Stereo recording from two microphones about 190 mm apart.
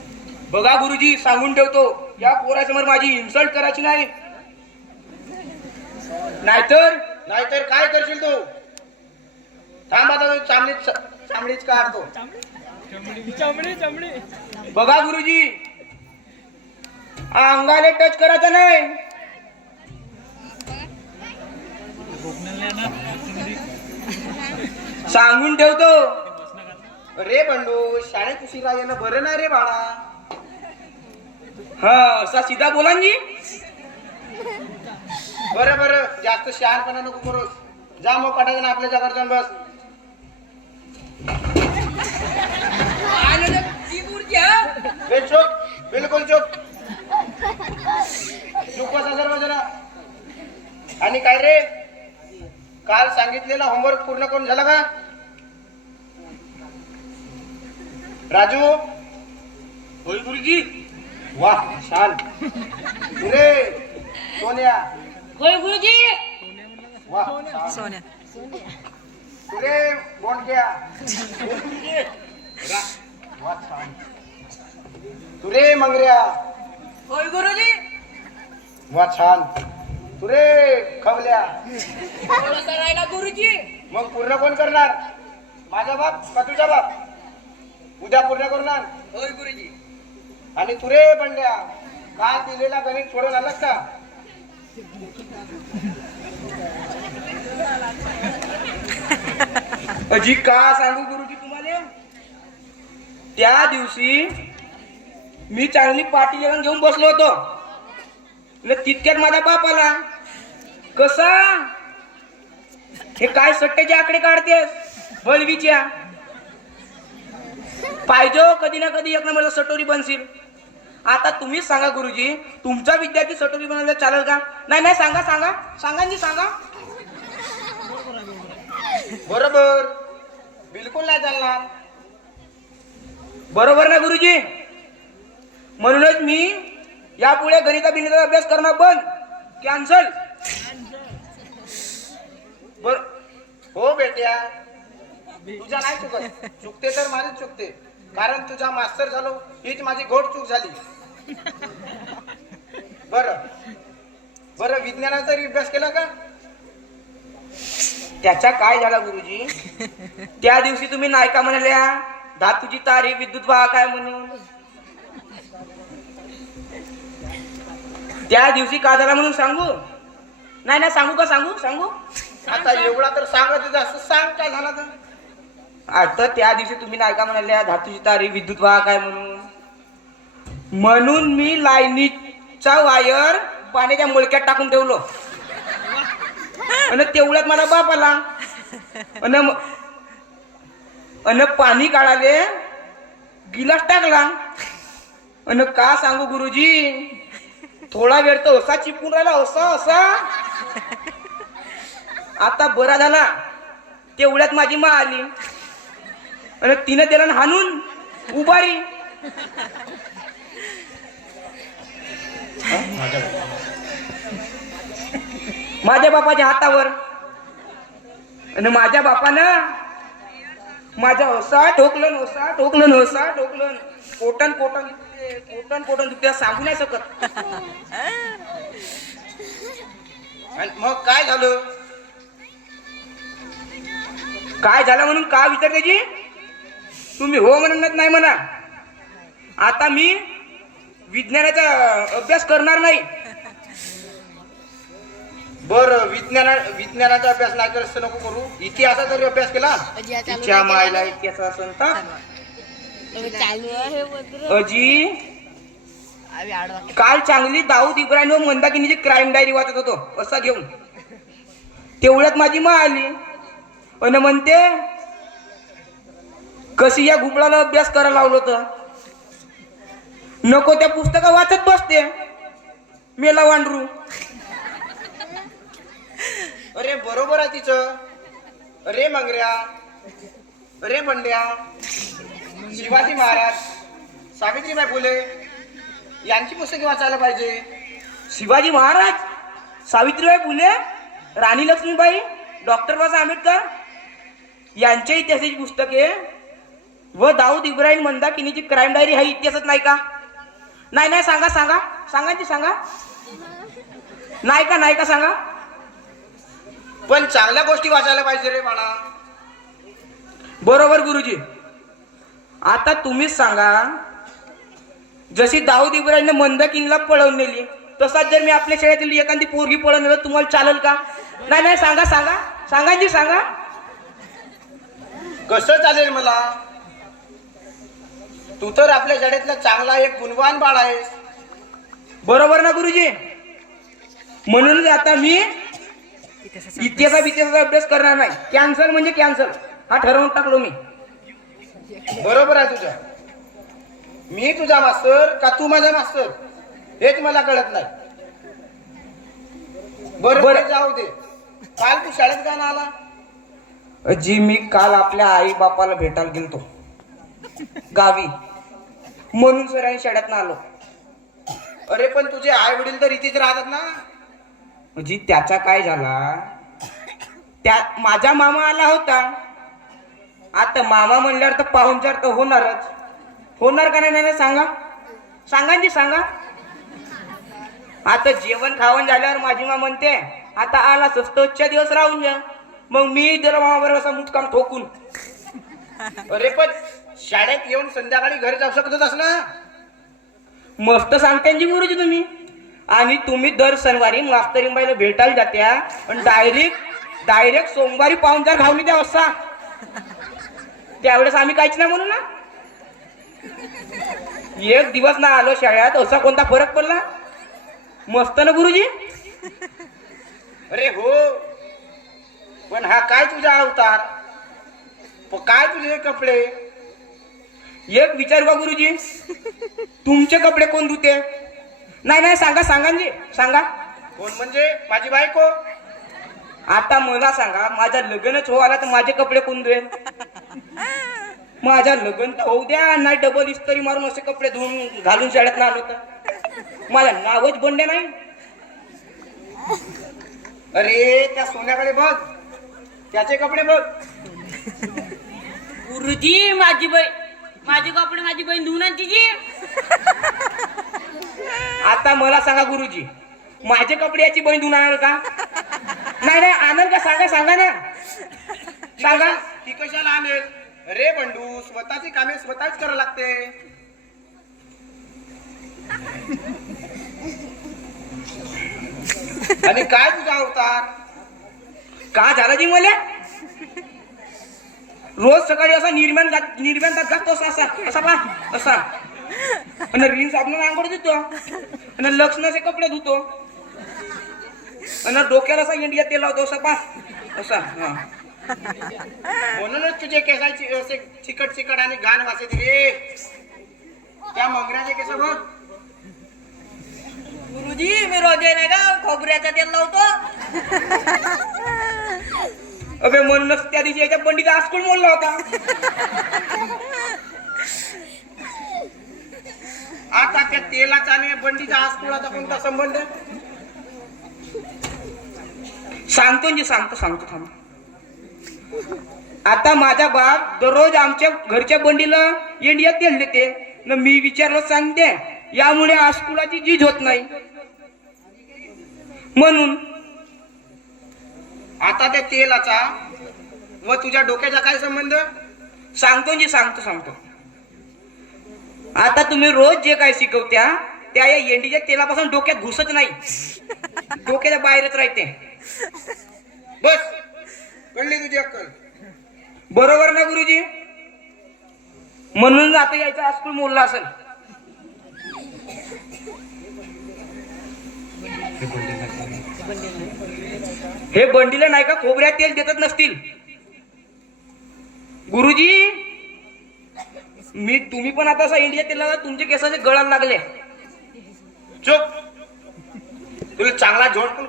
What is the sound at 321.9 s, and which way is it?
A woman's voice, 45° left (ahead or behind).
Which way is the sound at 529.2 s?
60° left (ahead or behind).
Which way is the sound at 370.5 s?
65° left (ahead or behind).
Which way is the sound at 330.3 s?
60° left (ahead or behind).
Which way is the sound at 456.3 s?
60° left (ahead or behind).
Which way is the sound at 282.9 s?
50° left (ahead or behind).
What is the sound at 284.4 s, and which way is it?
A man's voice, 60° left (ahead or behind).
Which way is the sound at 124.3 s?
65° left (ahead or behind).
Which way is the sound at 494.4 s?
60° left (ahead or behind).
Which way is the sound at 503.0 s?
65° left (ahead or behind).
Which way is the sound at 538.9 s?
65° left (ahead or behind).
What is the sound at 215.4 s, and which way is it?
A man's voice, 60° left (ahead or behind).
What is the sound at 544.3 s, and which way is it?
A woman's voice, 65° left (ahead or behind).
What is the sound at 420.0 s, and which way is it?
A man's voice, 60° left (ahead or behind).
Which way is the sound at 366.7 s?
45° right (ahead or behind).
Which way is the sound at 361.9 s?
65° left (ahead or behind).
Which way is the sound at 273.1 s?
65° left (ahead or behind).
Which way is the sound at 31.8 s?
65° left (ahead or behind).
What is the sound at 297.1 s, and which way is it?
A man's voice, 40° left (ahead or behind).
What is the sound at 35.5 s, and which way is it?
A woman's voice, 55° left (ahead or behind).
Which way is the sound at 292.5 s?
65° left (ahead or behind).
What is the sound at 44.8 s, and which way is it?
A man's voice, 60° left (ahead or behind).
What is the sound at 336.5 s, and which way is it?
Speech, 60° left (ahead or behind).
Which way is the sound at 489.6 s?
60° left (ahead or behind).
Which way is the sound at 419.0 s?
20° left (ahead or behind).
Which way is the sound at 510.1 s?
60° left (ahead or behind).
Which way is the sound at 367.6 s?
65° left (ahead or behind).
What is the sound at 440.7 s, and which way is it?
A man's voice, 60° left (ahead or behind).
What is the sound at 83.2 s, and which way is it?
A man's voice, 65° left (ahead or behind).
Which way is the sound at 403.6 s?
50° left (ahead or behind).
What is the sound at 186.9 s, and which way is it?
A man's voice, 60° left (ahead or behind).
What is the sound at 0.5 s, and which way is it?
A man's voice, 65° left (ahead or behind).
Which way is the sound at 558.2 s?
60° left (ahead or behind).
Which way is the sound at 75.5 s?
50° left (ahead or behind).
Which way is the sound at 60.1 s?
65° left (ahead or behind).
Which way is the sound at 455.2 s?
5° left (ahead or behind).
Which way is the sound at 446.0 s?
60° left (ahead or behind).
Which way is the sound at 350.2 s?
50° left (ahead or behind).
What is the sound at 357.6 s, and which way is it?
Speech, 55° left (ahead or behind).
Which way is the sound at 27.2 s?
55° left (ahead or behind).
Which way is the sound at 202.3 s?
60° left (ahead or behind).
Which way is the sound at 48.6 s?
65° left (ahead or behind).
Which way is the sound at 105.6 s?
65° left (ahead or behind).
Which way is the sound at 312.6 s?
60° left (ahead or behind).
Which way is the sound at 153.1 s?
55° left (ahead or behind).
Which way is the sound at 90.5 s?
60° left (ahead or behind).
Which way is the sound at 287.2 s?
60° left (ahead or behind).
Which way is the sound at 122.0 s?
45° left (ahead or behind).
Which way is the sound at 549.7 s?
60° left (ahead or behind).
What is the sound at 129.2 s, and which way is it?
A woman's voice, 55° left (ahead or behind).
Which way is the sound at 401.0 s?
65° left (ahead or behind).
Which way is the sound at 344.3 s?
50° left (ahead or behind).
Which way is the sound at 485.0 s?
55° left (ahead or behind).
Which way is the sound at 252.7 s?
65° left (ahead or behind).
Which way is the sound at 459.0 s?
60° left (ahead or behind).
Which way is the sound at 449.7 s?
10° left (ahead or behind).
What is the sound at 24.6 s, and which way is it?
A man's voice, 60° left (ahead or behind).